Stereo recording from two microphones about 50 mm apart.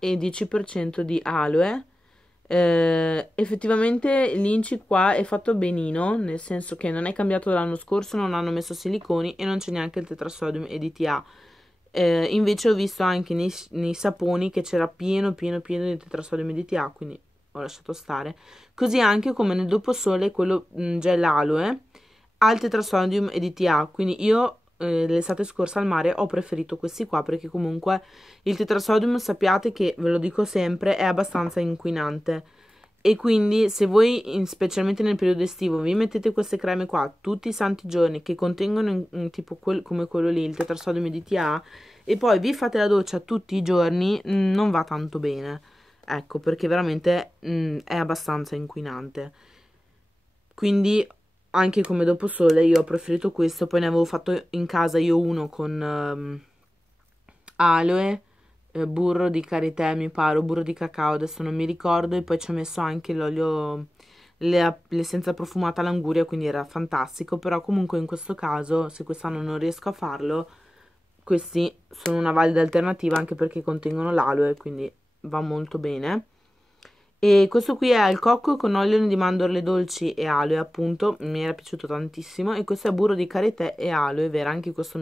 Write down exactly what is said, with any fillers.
e dieci per cento di aloe. Eh, effettivamente l'inci qua è fatto benino, nel senso che non è cambiato dall'anno scorso, non hanno messo siliconi e non c'è neanche il tetrasodium e D T A. Eh, invece ho visto anche nei, nei saponi che c'era pieno pieno pieno di tetrasodium e D T A, quindi ho lasciato stare. Così anche come nel doposole quello mh, gel aloe ha il tetrasodium e D T A, quindi io eh, l'estate scorsa al mare ho preferito questi qua, perché comunque il tetrasodium, sappiate che, ve lo dico sempre, è abbastanza inquinante, e quindi se voi in, specialmente nel periodo estivo vi mettete queste creme qua tutti i santi giorni che contengono in, in tipo quel, come quello lì, il tetrasodium e D T A, e poi vi fate la doccia tutti i giorni, mh, non va tanto bene, ecco, perché veramente mh, è abbastanza inquinante. Quindi anche come doposole io ho preferito questo. Poi ne avevo fatto in casa io uno con um, aloe, eh, burro di karité mi pare, o burro di cacao, adesso non mi ricordo, e poi ci ho messo anche l'olio, l'essenza profumata all'anguria, quindi era fantastico. Però comunque in questo caso, se quest'anno non riesco a farlo, questi sono una valida alternativa, anche perché contengono l'aloe, quindi va molto bene. E questo qui è al cocco con olio di mandorle dolci e aloe, appunto, mi era piaciuto tantissimo. E questo è burro di karité e aloe vera, anche questo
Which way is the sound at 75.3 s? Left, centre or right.
Centre.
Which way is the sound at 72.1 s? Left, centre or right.
Centre.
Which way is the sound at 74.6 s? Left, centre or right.
Centre.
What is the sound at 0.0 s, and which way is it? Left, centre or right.
Speech, centre.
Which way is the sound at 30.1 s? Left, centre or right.
Centre.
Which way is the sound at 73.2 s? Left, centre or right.
Right.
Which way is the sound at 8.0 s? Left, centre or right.
Centre.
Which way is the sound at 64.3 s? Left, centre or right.
Centre.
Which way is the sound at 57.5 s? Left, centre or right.
Centre.